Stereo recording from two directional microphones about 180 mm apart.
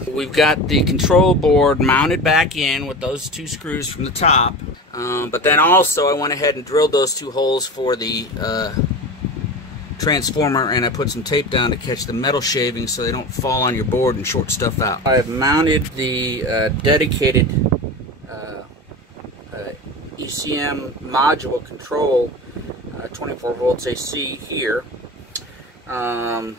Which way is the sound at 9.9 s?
20° left (ahead or behind).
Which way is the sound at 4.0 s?
40° left (ahead or behind).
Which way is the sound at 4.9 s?
15° left (ahead or behind).